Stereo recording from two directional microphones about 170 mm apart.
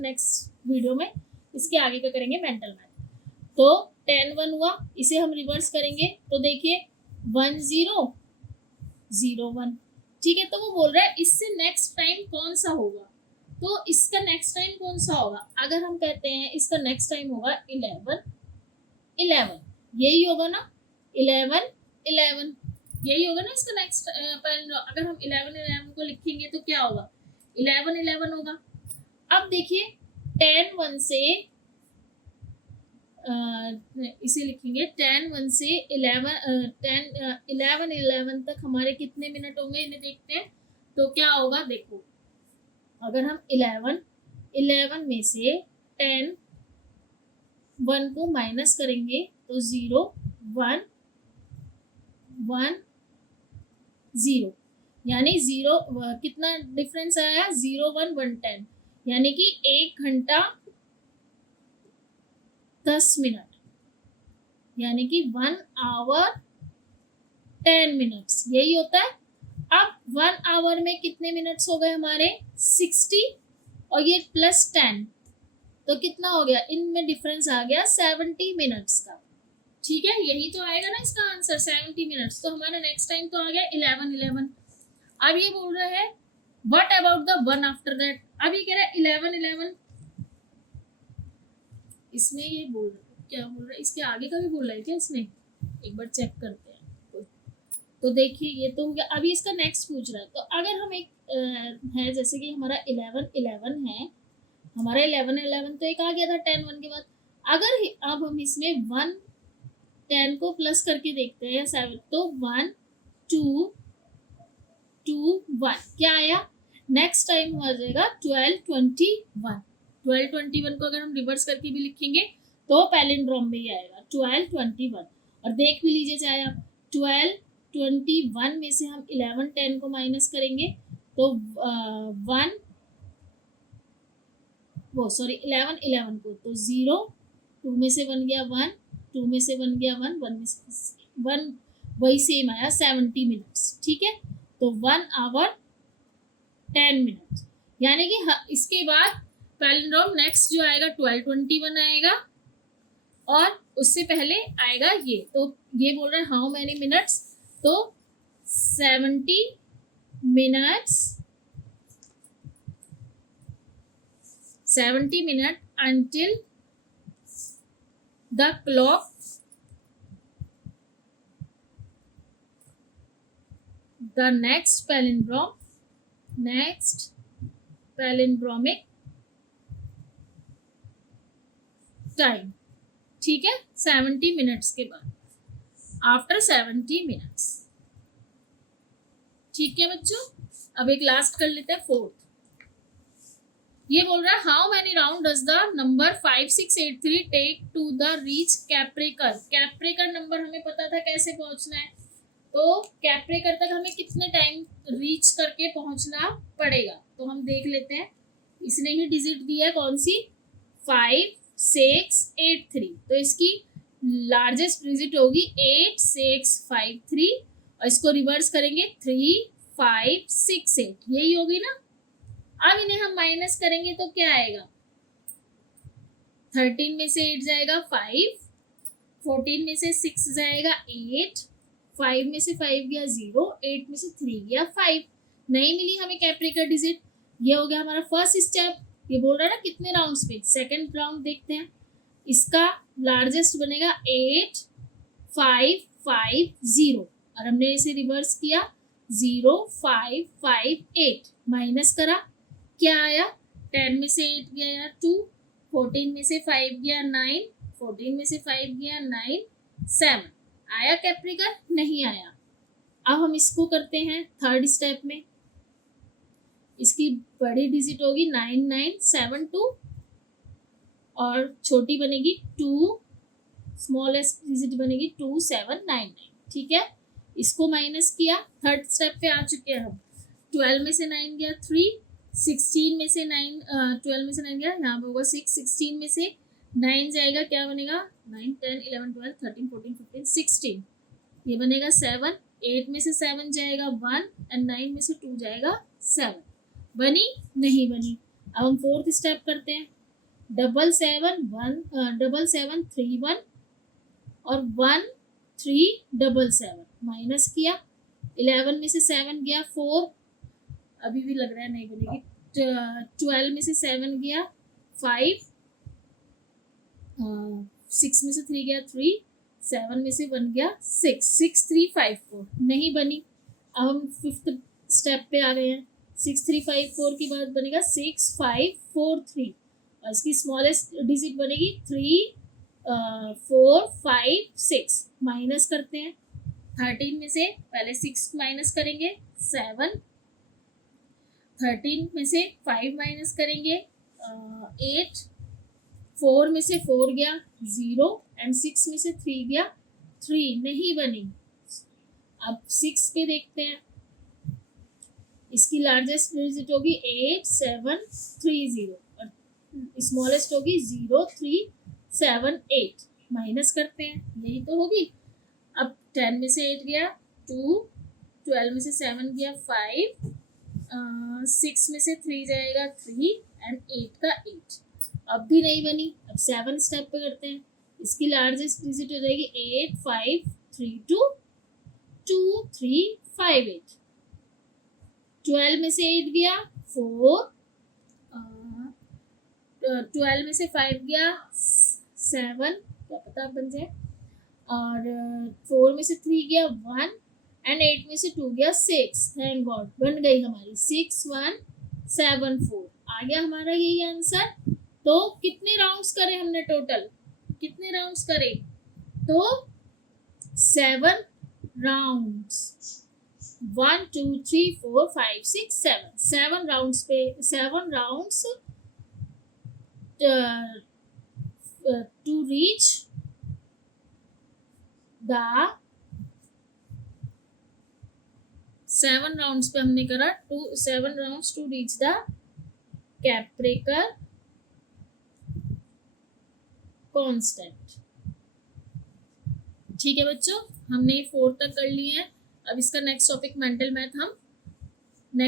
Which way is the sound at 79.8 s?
75° right (ahead or behind).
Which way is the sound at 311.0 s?
80° right.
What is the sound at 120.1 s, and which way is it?
Speech, 75° right (ahead or behind).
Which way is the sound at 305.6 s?
45° right (ahead or behind).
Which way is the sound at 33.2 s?
45° right (ahead or behind).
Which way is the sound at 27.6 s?
75° right (ahead or behind).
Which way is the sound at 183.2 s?
60° right (ahead or behind).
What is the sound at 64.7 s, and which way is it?
A woman's voice, 45° right (ahead or behind).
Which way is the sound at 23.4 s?
70° right (ahead or behind).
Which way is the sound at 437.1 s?
50° right (ahead or behind).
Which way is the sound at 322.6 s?
50° right (ahead or behind).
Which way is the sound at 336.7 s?
65° right (ahead or behind).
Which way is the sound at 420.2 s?
45° right (ahead or behind).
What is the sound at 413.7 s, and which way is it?
A woman's voice, 50° right (ahead or behind).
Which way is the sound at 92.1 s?
60° right (ahead or behind).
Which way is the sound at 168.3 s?
65° right (ahead or behind).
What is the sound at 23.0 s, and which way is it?
A woman's voice, 70° right (ahead or behind).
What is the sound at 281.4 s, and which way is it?
A woman's voice, 70° right (ahead or behind).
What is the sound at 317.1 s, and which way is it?
A woman's voice, 55° right (ahead or behind).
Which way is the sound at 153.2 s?
60° right (ahead or behind).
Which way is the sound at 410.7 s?
50° right (ahead or behind).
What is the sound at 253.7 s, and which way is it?
A woman's voice, 80° right.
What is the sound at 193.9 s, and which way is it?
A woman's voice, 65° right (ahead or behind).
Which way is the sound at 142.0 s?
45° right (ahead or behind).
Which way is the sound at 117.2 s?
45° right (ahead or behind).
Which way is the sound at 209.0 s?
80° right.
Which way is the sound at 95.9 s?
85° right.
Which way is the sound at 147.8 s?
45° right (ahead or behind).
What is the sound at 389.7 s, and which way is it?
A woman's voice, 60° right (ahead or behind).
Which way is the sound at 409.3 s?
55° right (ahead or behind).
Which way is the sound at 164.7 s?
60° right (ahead or behind).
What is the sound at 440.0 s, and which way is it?
A woman's voice, 90° right.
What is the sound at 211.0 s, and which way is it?
A woman's voice, 50° right (ahead or behind).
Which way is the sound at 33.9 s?
80° right.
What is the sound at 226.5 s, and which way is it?
A woman's voice, 60° right (ahead or behind).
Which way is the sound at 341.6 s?
65° right (ahead or behind).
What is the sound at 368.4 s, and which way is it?
Music, 70° right (ahead or behind).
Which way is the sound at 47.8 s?
45° right (ahead or behind).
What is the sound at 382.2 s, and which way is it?
Speech, 40° right (ahead or behind).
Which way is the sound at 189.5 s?
75° right (ahead or behind).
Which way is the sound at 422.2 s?
45° right (ahead or behind).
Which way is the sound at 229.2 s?
75° right (ahead or behind).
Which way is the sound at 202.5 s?
75° right (ahead or behind).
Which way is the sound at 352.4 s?
45° right (ahead or behind).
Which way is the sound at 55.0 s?
50° right (ahead or behind).